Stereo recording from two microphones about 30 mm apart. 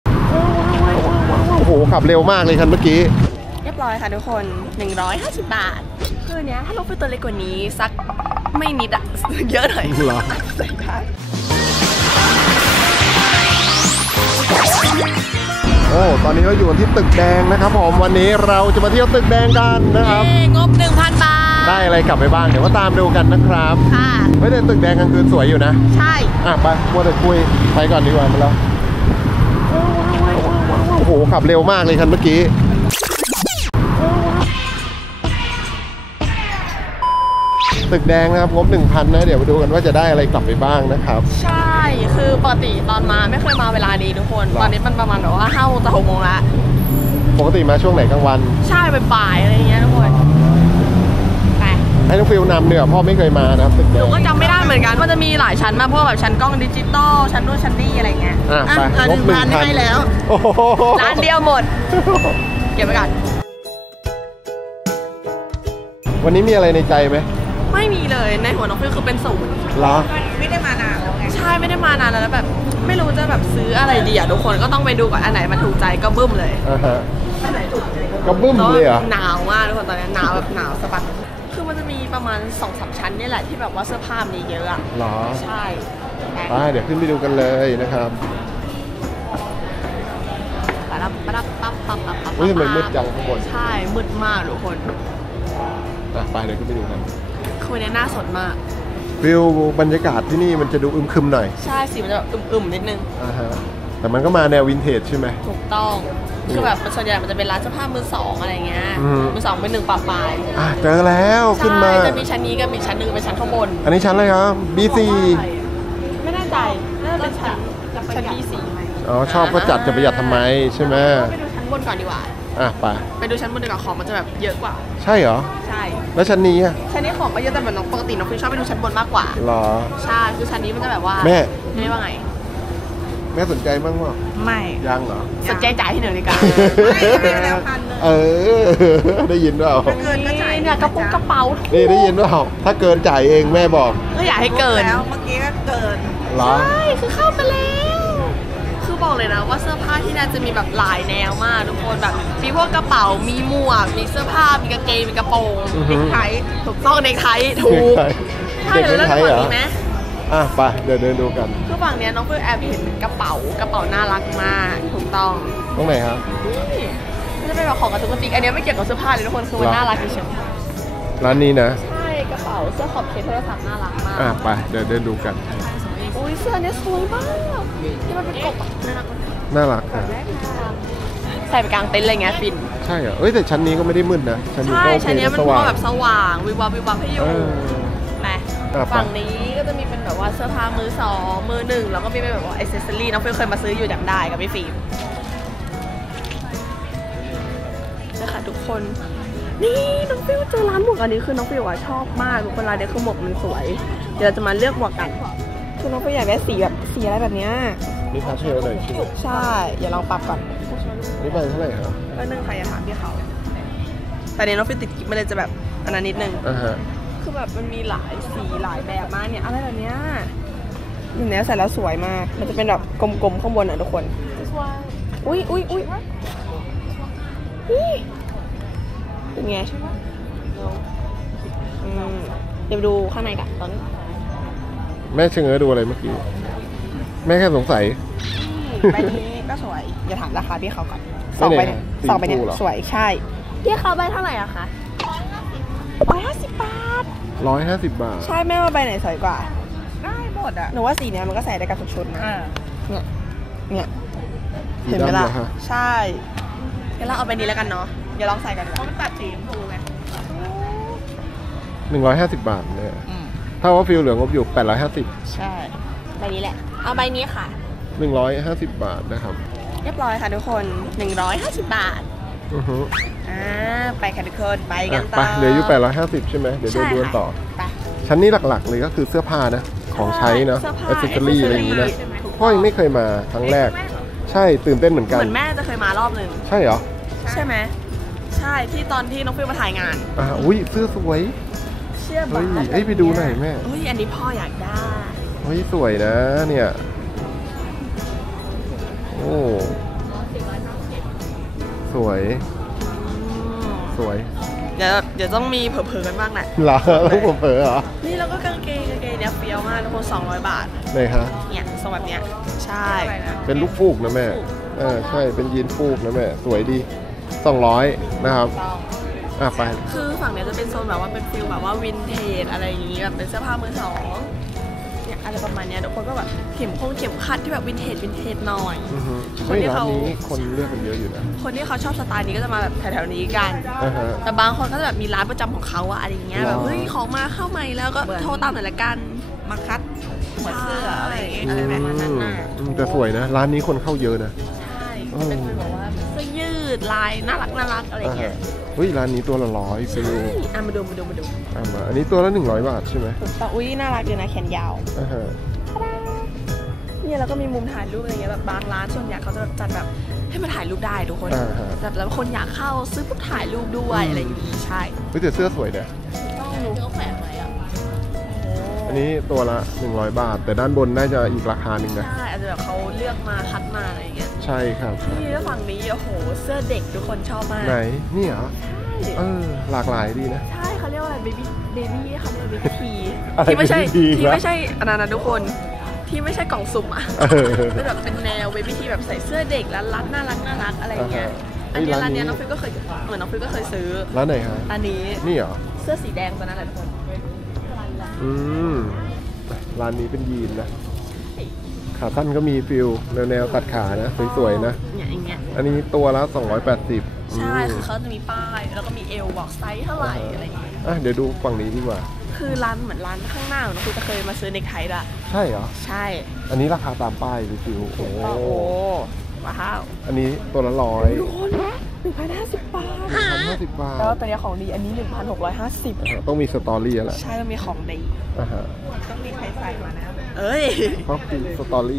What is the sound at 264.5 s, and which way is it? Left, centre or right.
Speech, left.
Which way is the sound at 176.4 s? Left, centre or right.
Centre.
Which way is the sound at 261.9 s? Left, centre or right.
Left.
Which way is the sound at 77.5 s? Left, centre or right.
Centre.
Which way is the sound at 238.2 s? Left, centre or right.
Centre.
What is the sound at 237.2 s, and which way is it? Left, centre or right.
Speech, left.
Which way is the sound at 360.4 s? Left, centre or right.
Centre.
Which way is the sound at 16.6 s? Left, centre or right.
Centre.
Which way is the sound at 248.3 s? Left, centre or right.
Left.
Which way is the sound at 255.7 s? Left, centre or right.
Centre.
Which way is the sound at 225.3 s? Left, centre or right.
Left.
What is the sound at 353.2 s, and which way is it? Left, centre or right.
Speech, centre.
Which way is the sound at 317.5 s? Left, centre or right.
Left.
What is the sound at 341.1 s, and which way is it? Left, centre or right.
Music, centre.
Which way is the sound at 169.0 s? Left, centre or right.
Centre.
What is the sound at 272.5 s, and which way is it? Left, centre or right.
Speech, left.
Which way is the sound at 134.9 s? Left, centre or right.
Left.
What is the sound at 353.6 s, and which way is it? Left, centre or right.
Speech, right.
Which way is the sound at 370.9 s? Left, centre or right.
Centre.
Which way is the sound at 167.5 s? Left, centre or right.
Centre.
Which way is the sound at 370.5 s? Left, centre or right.
Left.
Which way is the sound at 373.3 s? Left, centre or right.
Centre.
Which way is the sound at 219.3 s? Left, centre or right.
Left.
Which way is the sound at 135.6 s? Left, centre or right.
Left.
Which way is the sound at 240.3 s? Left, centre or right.
Left.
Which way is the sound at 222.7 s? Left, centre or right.
Left.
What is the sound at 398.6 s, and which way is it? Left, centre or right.
Speech, left.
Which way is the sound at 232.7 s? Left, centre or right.
Left.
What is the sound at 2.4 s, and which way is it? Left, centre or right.
Speech, centre.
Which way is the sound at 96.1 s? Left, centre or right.
Centre.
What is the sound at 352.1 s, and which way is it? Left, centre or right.
Speech, left.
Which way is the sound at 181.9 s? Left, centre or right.
Centre.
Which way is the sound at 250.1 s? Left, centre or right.
Left.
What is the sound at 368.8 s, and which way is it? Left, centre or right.
Music, centre.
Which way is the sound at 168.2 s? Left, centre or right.
Centre.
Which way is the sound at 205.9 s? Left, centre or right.
Left.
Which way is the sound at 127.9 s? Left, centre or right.
Centre.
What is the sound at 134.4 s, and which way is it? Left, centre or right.
Speech, centre.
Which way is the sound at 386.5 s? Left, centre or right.
Left.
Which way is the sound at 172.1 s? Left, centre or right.
Centre.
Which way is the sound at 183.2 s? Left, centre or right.
Centre.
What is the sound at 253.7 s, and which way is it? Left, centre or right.
Speech, left.